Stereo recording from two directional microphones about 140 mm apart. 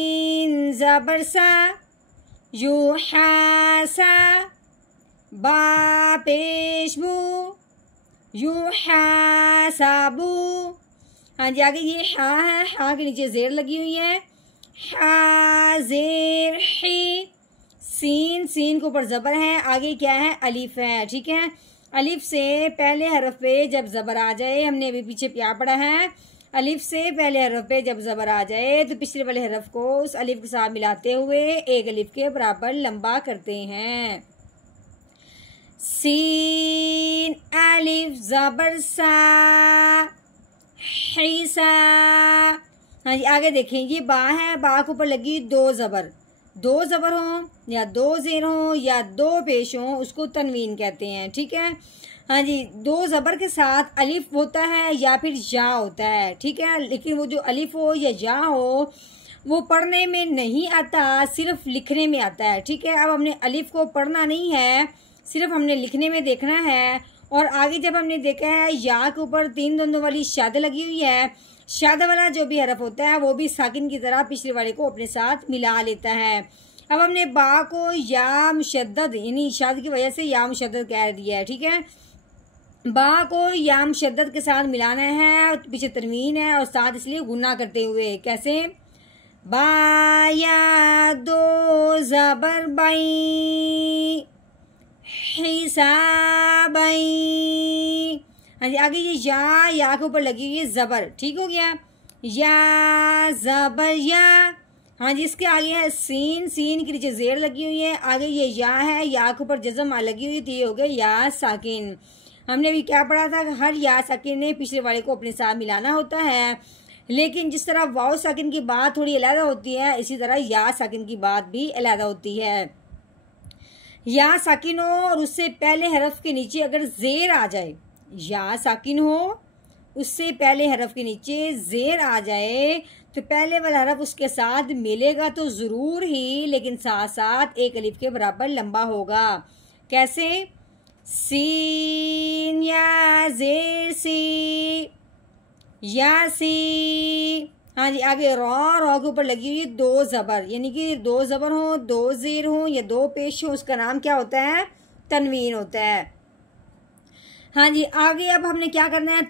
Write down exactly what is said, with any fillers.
ज़बर सा युहासा बा पेशबू युहासाबू। हाँ जी, आगे ये हा है, हा के नीचे जेर लगी हुई है, हा जेर ही। सीन, सीन के ऊपर जबर है, आगे क्या है अलिफ है। ठीक है, अलिफ से पहले हरफ पे जब जबर आ जाए, हमने अभी पीछे क्या पढ़ा है, अलिफ से पहले हरफ पे जब जबर आ जाए तो पिछले वाले हरफ को उस अलिफ के साथ मिलाते हुए एक अलिफ के बराबर लंबा करते हैं। सीन अलिफ जबर सा हिसा। हाँ जी, आगे देखें, ये बा है, बा के ऊपर लगी दो जबर, दो जबर हो या दो जेर हो या दो पेश हो, उसको तनवीन कहते हैं। ठीक है, हाँ जी, दो जबर के साथ अलिफ होता है या फिर या होता है। ठीक है, लेकिन वो जो अलिफ हो या या हो वो पढ़ने में नहीं आता, सिर्फ लिखने में आता है। ठीक है, अब हमने अलिफ को पढ़ना नहीं है, सिर्फ हमने लिखने में देखना है। और आगे जब हमने देखा है या के ऊपर तीन दोनों वाली शाद लगी हुई है, शाद वाला जो भी हरफ होता है वो भी साकिन की तरह पिछले वाले को अपने साथ मिला लेता है। अब हमने बा को या मुशद्दद यानी शाद की वजह से या मुशद्दद कह दिया है। ठीक है, बा को या मुशद्दद के साथ मिलाना है, पीछे तनवीन है और साथ इसलिए गुना करते हुए। कैसे, बा या दो जबर बाई हिसाबाई। हाँ जी, आगे ये या, या के ऊपर लगी हुई है जबर। ठीक हो गया, या जबर या। हाँ जी, इसके आगे है सीन, सीन के नीचे जेर लगी हुई है, आगे ये या है, या के ऊपर जज़म लगी हुई थी, हो गया या साकिन। हमने भी क्या पढ़ा था, हर या साकिन ने पिछले वाले को अपने साथ मिलाना होता है, लेकिन जिस तरह वाव साकिन की बात थोड़ी अलग होती है, इसी तरह या साकिन की बात भी अलग होती है। या साकिन हो और उससे पहले हरफ के नीचे अगर जेर आ जाए, या साकिन हो उससे पहले हरफ के नीचे जेर आ जाए तो पहले वाला हरफ उसके साथ मिलेगा तो जरूर ही, लेकिन साथ साथ एक अलिफ के बराबर लंबा होगा। कैसे, सीन या जेर सी या सी। हाँ जी, आगे रॉ, रॉ के ऊपर लगी हुई दो जबर, यानी कि दो जबर हो, दो जेर हो या दो पेश हो, उसका नाम क्या होता है, तनवीन होता है। हाँ जी, आगे अब हमने क्या करना है,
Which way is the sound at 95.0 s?
45° left (ahead or behind).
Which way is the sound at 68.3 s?
45° left (ahead or behind).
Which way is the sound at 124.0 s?
45° left (ahead or behind).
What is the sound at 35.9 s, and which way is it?
Speech, 40° left (ahead or behind).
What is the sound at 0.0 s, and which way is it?
Music, 40° left (ahead or behind).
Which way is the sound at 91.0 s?
45° left (ahead or behind).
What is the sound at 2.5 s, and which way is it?
A woman's voice, 45° left (ahead or behind).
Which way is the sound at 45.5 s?
45° left (ahead or behind).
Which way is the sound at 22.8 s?
45° left (ahead or behind).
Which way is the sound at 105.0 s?
45° left (ahead or behind).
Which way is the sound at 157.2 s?
35° left (ahead or behind).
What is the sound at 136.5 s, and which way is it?
Speech, 40° left (ahead or behind).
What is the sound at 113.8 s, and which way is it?
A woman's voice, 45° left (ahead or behind).